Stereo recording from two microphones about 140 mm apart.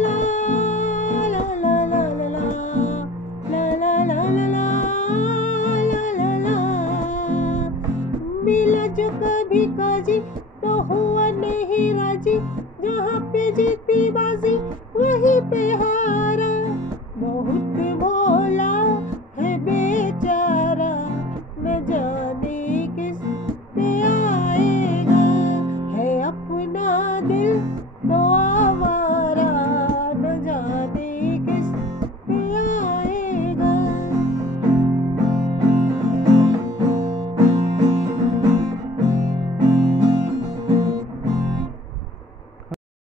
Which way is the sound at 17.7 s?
65° left (ahead or behind).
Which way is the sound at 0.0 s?
65° left (ahead or behind).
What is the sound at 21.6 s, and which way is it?
Music, 70° left (ahead or behind).